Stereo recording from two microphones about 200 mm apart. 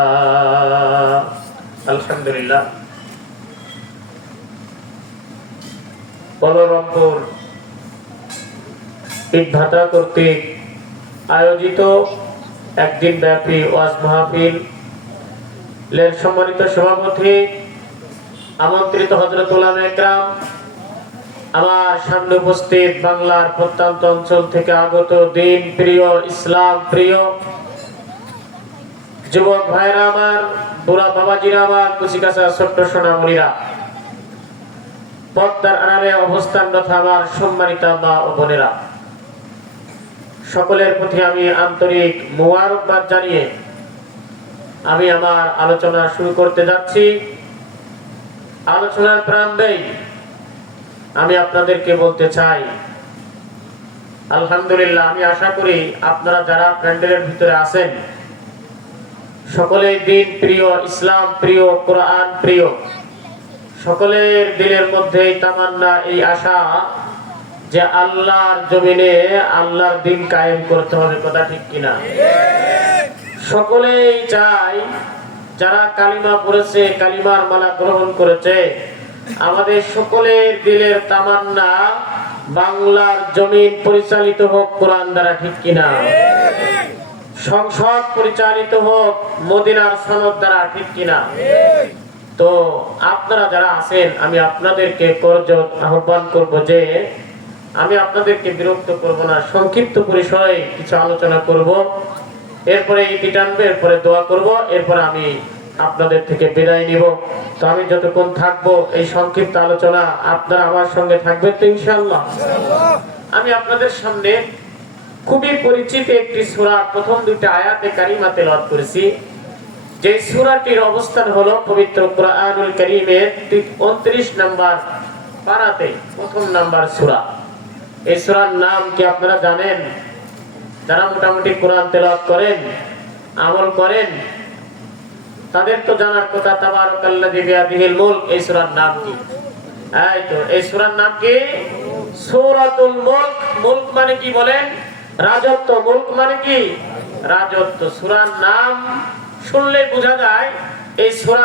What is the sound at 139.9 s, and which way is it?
A man's voice, 60° right (ahead or behind).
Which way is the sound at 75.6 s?
60° right (ahead or behind).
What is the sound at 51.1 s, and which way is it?
A man's voice, 60° right (ahead or behind).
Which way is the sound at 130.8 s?
60° right (ahead or behind).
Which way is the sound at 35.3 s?
60° right (ahead or behind).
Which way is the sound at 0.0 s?
60° right (ahead or behind).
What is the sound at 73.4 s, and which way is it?
Speech, 55° right (ahead or behind).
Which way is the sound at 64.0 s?
60° right (ahead or behind).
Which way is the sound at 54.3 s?
60° right (ahead or behind).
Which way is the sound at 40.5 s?
60° right (ahead or behind).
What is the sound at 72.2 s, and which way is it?
Speech, 50° left (ahead or behind).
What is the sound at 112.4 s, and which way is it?
A man's voice, 55° left (ahead or behind).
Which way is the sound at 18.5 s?
60° right (ahead or behind).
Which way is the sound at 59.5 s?
60° right (ahead or behind).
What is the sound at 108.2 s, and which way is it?
Speech, 60° right (ahead or behind).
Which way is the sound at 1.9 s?
55° right (ahead or behind).